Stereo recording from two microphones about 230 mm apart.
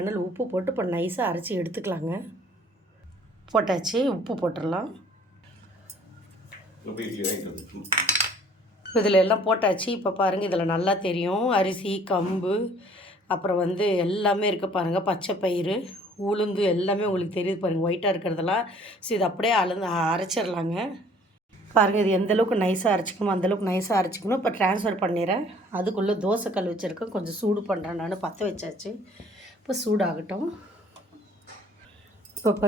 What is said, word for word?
மணல் உப்பு போட்டு இப்போ நைஸாக அரைச்சி எடுத்துக்கலாங்க. போட்டாச்சு, உப்பு போட்டுடலாம். இதில் எல்லாம் போட்டாச்சு. இப்போ பாருங்கள், இதில் நல்லா தெரியும் அரிசி, கம்பு, அப்புறம் வந்து எல்லாமே இருக்குது பாருங்கள், பச்சை பயிறு, உளுந்து எல்லாமே உங்களுக்கு தெரியுது பாருங்கள், ஒயிட்டாக இருக்கிறதெல்லாம். ஸோ இது அப்படியே அலந்து அரைச்சிடலாங்க. பாருங்கள், இது எந்தளவுக்கு நைஸாக அரைச்சிக்கணும் அந்தளவுக்கு நைஸாக அரைச்சிக்கணும். இப்போ ட்ரான்ஸ்ஃபர் பண்ணிடுறேன். அதுக்குள்ளே தோசை கல் வச்சுருக்கேன், கொஞ்சம் சூடு பண்ணுறேன். நான் பற்ற வச்சாச்சு, இப்போ சூடாகட்டும். இப்போ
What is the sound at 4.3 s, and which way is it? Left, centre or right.
A woman's voice, right.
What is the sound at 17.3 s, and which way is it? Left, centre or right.
Speech, left.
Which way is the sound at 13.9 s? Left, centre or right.
Left.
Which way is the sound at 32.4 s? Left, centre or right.
Centre.